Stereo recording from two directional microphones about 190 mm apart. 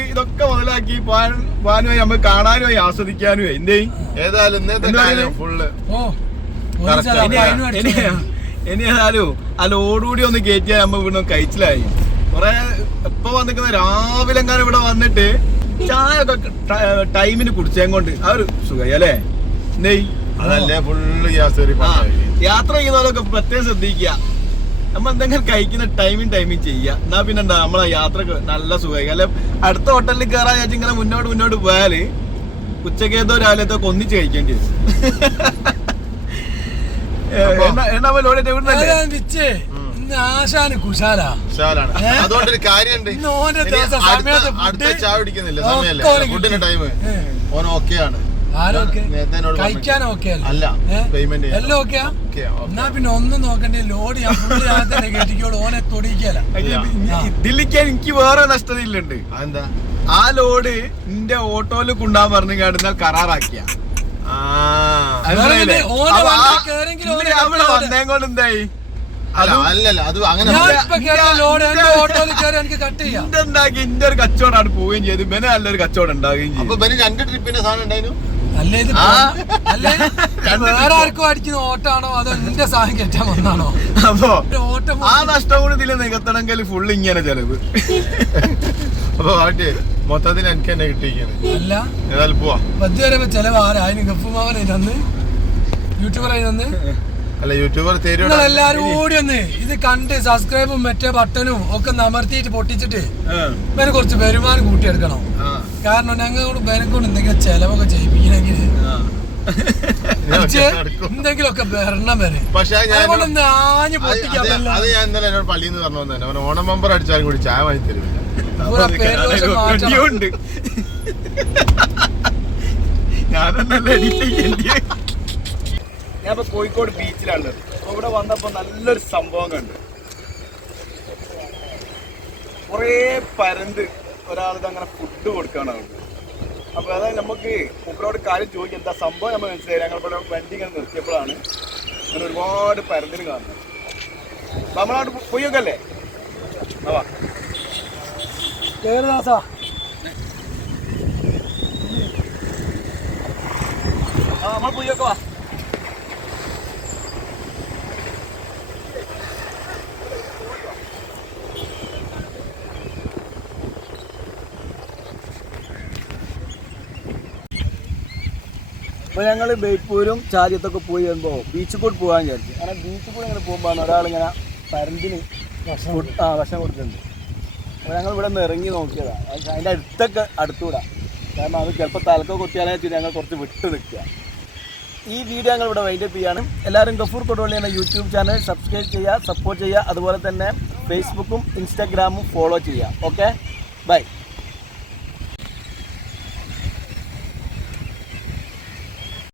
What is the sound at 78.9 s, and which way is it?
Speech, centre (ahead or behind).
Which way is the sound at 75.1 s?
5° left (ahead or behind).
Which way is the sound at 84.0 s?
5° right (ahead or behind).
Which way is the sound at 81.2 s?
20° left (ahead or behind).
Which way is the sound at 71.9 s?
5° left (ahead or behind).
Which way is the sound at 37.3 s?
5° right (ahead or behind).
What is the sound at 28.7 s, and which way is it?
A man's voice, 10° left (ahead or behind).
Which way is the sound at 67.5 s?
5° left (ahead or behind).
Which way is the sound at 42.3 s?
10° right (ahead or behind).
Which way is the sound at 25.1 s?
5° left (ahead or behind).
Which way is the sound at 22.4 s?
Centre (ahead or behind).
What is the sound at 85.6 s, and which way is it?
A man's voice, 5° left (ahead or behind).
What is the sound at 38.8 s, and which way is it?
A man's voice, 15° left (ahead or behind).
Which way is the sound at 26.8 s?
5° left (ahead or behind).